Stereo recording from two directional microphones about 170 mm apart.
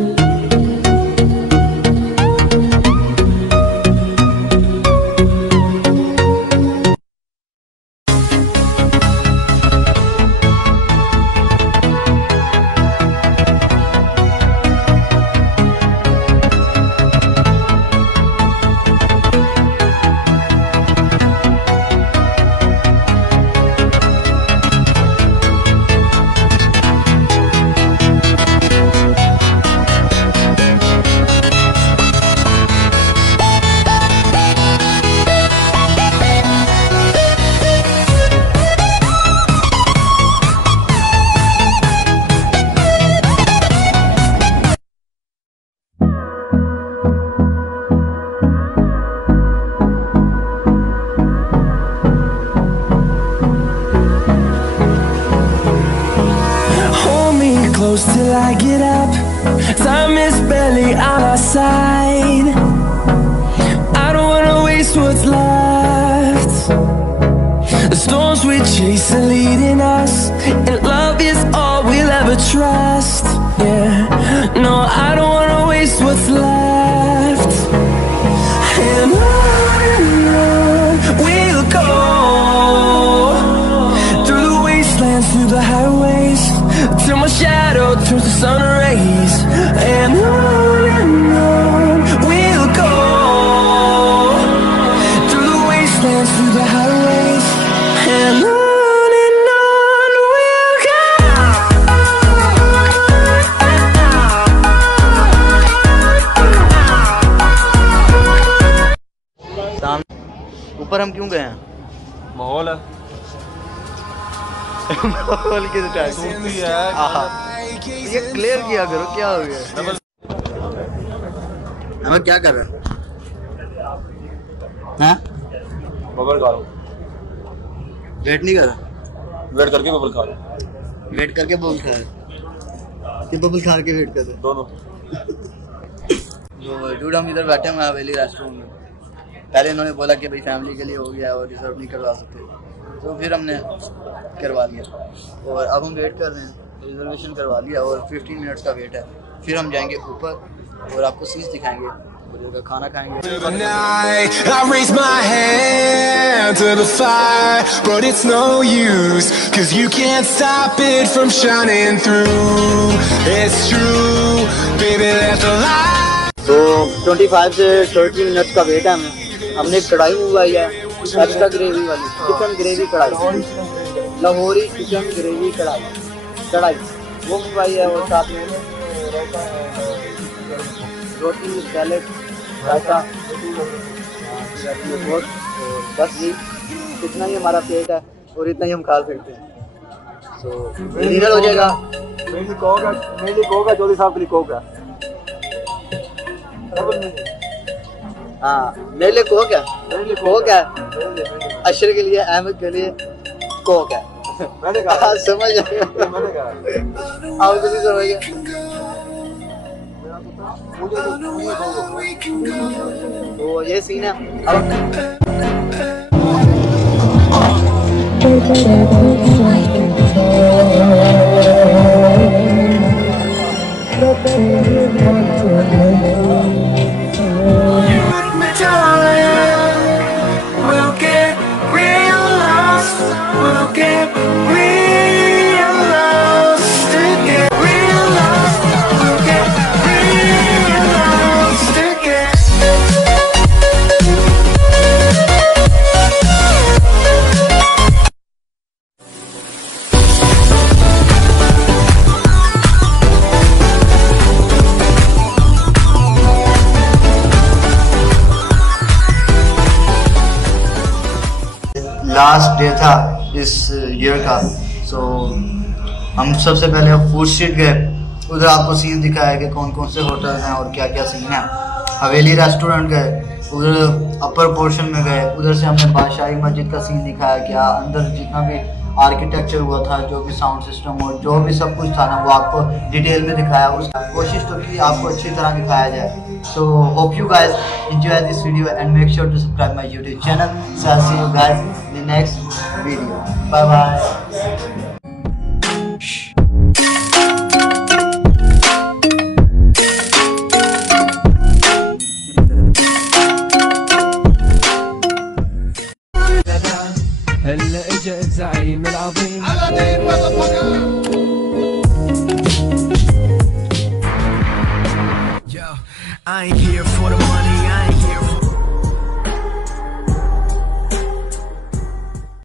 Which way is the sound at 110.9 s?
5° left (ahead or behind).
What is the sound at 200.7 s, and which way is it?
Music, centre (ahead or behind).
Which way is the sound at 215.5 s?
Centre (ahead or behind).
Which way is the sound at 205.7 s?
10° left (ahead or behind).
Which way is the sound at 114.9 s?
Centre (ahead or behind).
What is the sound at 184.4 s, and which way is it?
Speech, centre (ahead or behind).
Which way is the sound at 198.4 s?
10° left (ahead or behind).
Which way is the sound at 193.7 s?
10° right (ahead or behind).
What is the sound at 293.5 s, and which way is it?
Speech, 10° left (ahead or behind).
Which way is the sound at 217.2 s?
20° left (ahead or behind).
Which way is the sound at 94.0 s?
Centre (ahead or behind).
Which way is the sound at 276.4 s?
10° left (ahead or behind).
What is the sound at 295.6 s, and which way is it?
Music, centre (ahead or behind).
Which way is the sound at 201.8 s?
10° left (ahead or behind).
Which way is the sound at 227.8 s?
Centre (ahead or behind).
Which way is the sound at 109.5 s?
5° right (ahead or behind).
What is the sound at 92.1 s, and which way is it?
Music, centre (ahead or behind).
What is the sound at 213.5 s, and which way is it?
Speech, 10° left (ahead or behind).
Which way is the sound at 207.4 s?
5° left (ahead or behind).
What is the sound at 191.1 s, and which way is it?
Speech, 5° left (ahead or behind).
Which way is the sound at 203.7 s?
10° left (ahead or behind).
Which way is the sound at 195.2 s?
Centre (ahead or behind).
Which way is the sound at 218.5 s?
35° left (ahead or behind).